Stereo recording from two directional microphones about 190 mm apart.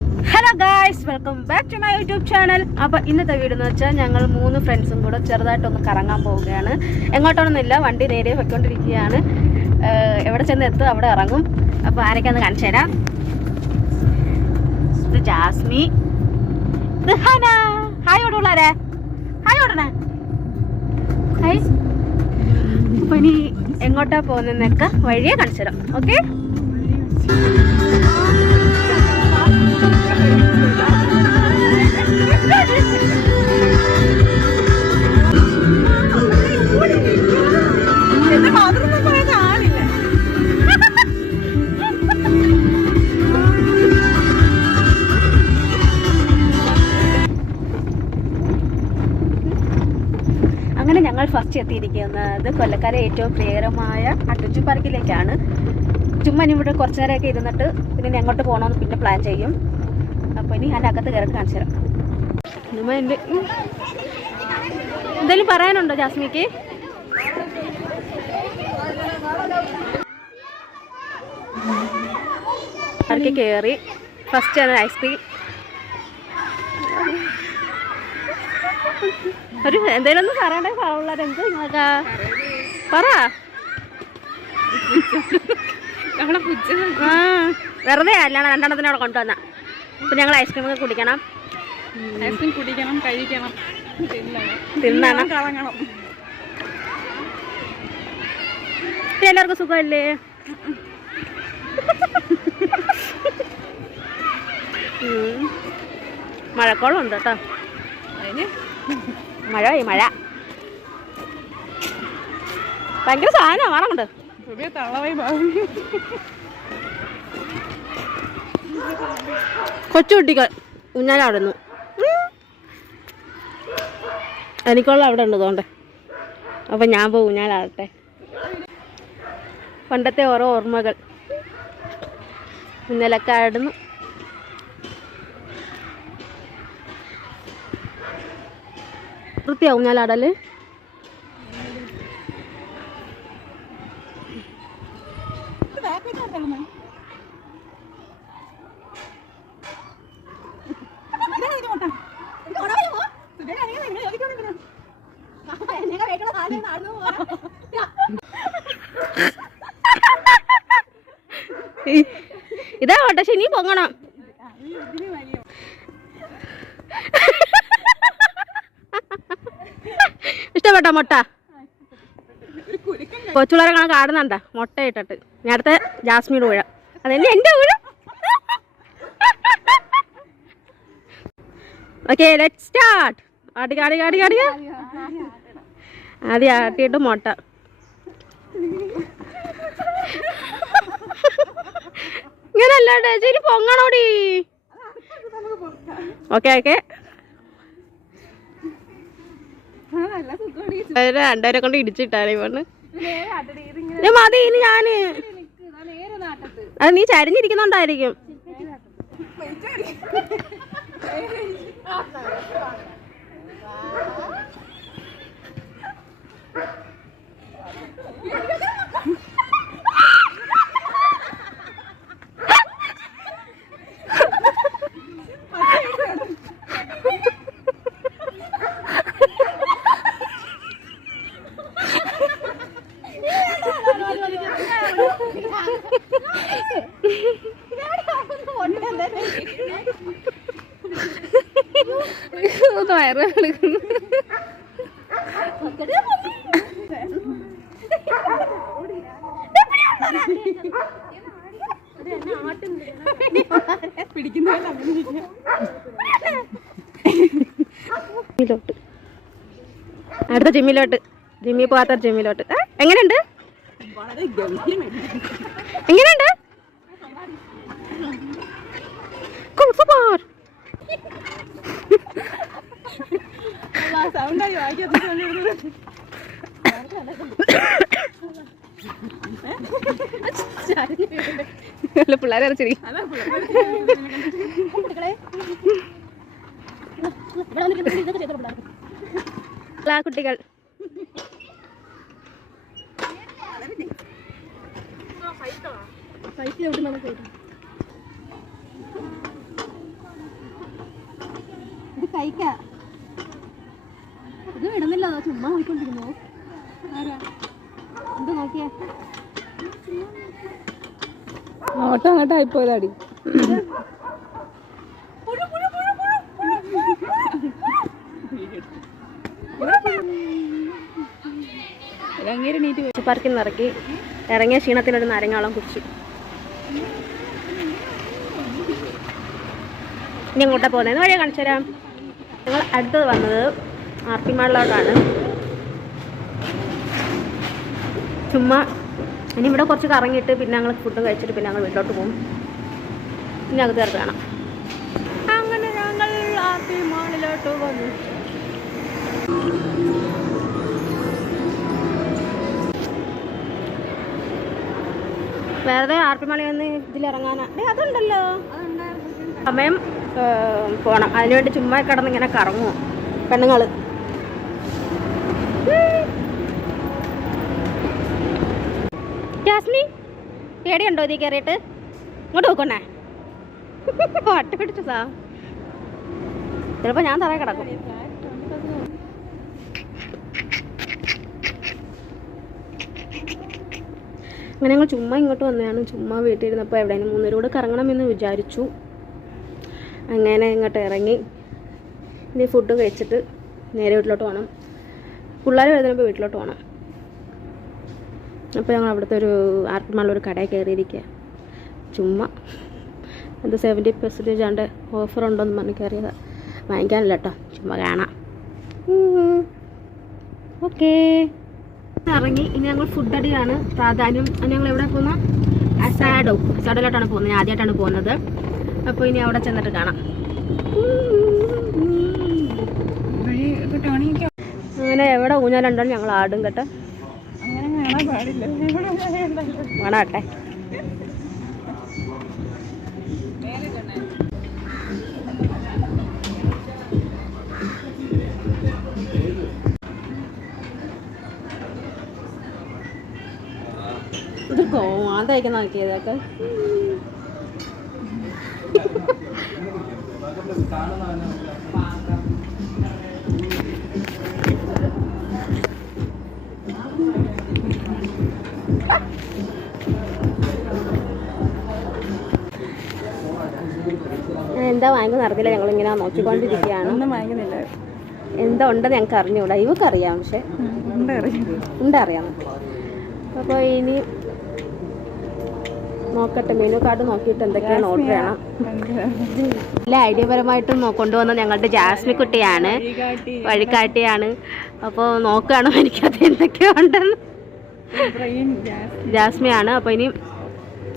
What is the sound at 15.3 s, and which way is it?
Speech, 5° right (ahead or behind).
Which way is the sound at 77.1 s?
75° right (ahead or behind).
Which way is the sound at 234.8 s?
20° right (ahead or behind).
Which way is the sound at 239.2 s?
30° right (ahead or behind).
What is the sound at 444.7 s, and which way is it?
A woman's voice, 25° right (ahead or behind).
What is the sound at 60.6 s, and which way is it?
Speech, 10° right (ahead or behind).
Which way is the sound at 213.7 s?
20° right (ahead or behind).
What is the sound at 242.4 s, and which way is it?
Speech, 25° right (ahead or behind).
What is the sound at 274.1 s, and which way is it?
Speech, 15° right (ahead or behind).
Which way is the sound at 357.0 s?
25° right (ahead or behind).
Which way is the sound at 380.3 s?
15° right (ahead or behind).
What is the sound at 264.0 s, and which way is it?
Speech, 25° right (ahead or behind).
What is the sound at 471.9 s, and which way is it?
Speech, 20° right (ahead or behind).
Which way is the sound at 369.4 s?
10° right (ahead or behind).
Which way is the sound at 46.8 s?
45° right (ahead or behind).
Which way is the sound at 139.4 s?
15° right (ahead or behind).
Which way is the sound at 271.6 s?
10° right (ahead or behind).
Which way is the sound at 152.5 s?
25° right (ahead or behind).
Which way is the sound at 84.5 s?
75° right (ahead or behind).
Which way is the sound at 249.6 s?
40° right (ahead or behind).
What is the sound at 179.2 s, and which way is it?
Honk, 5° right (ahead or behind).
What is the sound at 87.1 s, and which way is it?
Speech, centre (ahead or behind).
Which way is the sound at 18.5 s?
15° right (ahead or behind).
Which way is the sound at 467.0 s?
15° left (ahead or behind).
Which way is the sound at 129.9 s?
10° right (ahead or behind).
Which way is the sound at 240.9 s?
15° right (ahead or behind).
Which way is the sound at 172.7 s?
25° right (ahead or behind).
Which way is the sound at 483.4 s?
Centre (ahead or behind).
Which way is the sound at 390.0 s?
10° right (ahead or behind).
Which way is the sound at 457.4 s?
15° right (ahead or behind).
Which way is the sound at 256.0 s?
50° right (ahead or behind).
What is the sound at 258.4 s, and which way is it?
Speech, centre (ahead or behind).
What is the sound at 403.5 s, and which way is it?
A woman's voice, 10° right (ahead or behind).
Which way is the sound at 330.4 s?
10° right (ahead or behind).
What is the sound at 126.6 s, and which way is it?
Speech, 10° right (ahead or behind).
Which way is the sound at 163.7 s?
Centre (ahead or behind).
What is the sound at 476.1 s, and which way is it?
Speech, 20° right (ahead or behind).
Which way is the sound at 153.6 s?
45° right (ahead or behind).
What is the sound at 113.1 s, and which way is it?
Speech, 5° right (ahead or behind).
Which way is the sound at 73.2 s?
5° right (ahead or behind).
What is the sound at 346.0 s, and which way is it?
Female singing, 5° left (ahead or behind).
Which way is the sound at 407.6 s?
Centre (ahead or behind).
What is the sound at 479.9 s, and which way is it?
Speech, 15° right (ahead or behind).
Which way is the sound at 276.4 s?
Centre (ahead or behind).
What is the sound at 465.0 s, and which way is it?
A woman's voice, 10° right (ahead or behind).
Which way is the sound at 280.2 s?
40° right (ahead or behind).